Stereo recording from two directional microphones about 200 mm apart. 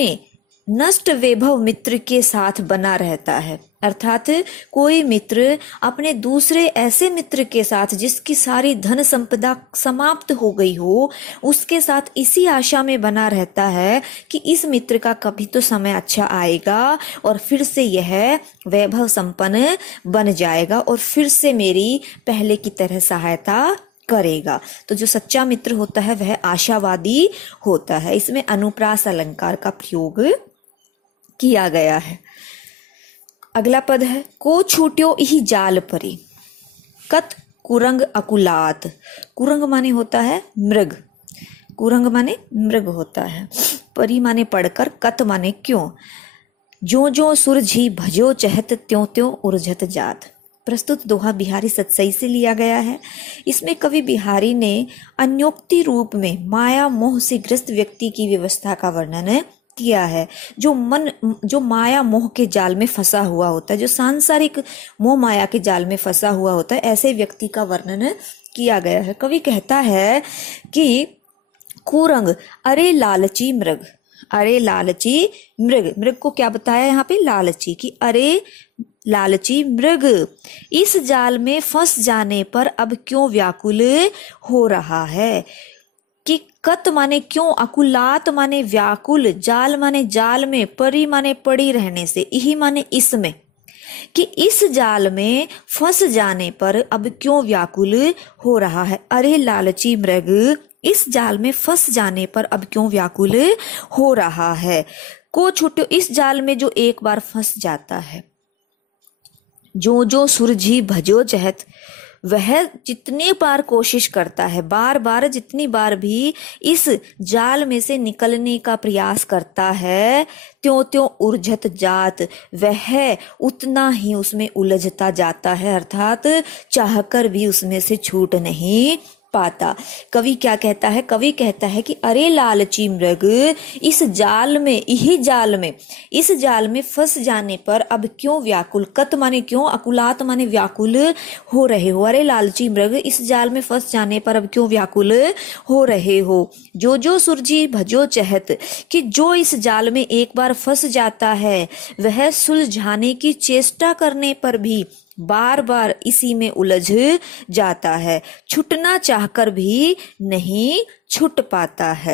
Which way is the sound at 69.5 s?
35° left (ahead or behind).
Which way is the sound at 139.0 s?
35° left (ahead or behind).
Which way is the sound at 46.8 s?
40° left (ahead or behind).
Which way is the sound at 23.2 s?
40° left (ahead or behind).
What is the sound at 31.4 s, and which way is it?
A woman's voice, 40° left (ahead or behind).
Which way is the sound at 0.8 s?
40° left (ahead or behind).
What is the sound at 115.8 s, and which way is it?
Speech, 45° left (ahead or behind).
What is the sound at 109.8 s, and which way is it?
A woman's voice, 45° left (ahead or behind).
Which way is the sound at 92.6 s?
40° left (ahead or behind).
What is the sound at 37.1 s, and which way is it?
A woman's voice, 35° left (ahead or behind).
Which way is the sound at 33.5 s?
40° left (ahead or behind).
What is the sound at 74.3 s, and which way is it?
A woman's voice, 45° left (ahead or behind).